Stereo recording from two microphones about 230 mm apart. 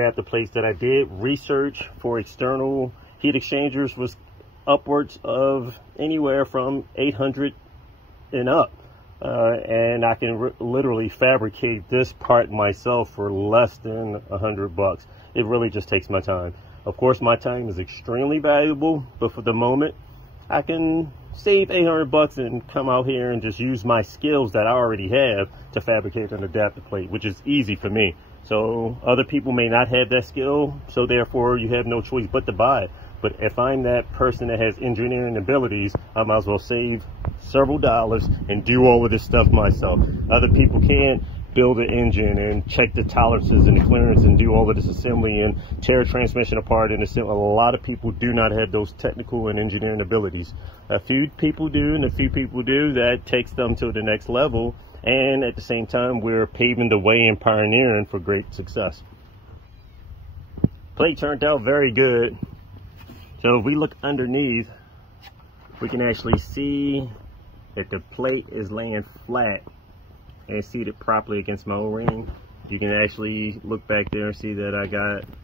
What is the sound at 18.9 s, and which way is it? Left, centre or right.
Speech, centre.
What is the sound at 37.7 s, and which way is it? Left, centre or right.
Speech, centre.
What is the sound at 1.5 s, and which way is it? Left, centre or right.
Speech, centre.